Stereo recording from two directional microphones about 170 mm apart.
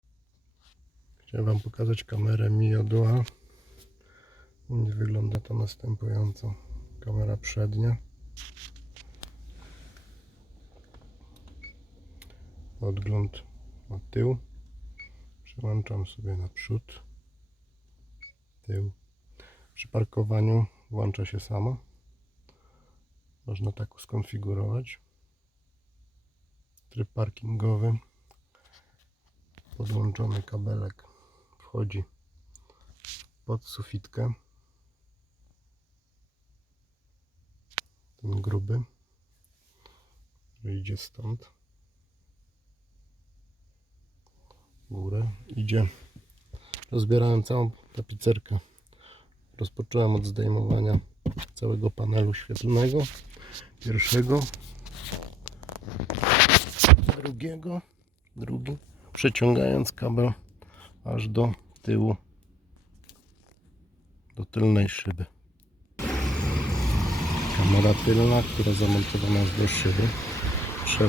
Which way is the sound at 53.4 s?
20° right (ahead or behind).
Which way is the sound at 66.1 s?
Centre (ahead or behind).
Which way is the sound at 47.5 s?
30° right (ahead or behind).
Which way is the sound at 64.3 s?
5° left (ahead or behind).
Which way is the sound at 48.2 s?
40° right (ahead or behind).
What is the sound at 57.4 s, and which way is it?
Speech, centre (ahead or behind).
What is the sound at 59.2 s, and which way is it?
Speech, centre (ahead or behind).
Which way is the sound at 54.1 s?
10° right (ahead or behind).